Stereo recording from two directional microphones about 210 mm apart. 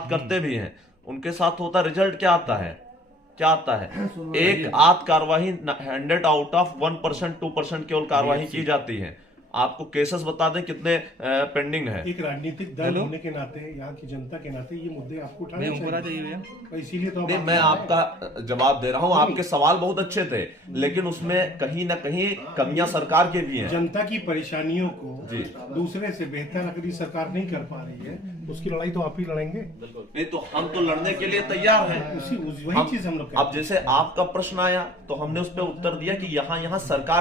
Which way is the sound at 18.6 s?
15° right (ahead or behind).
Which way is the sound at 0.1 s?
Centre (ahead or behind).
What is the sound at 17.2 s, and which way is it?
Speech, 20° right (ahead or behind).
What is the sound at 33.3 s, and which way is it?
Speech, 10° right (ahead or behind).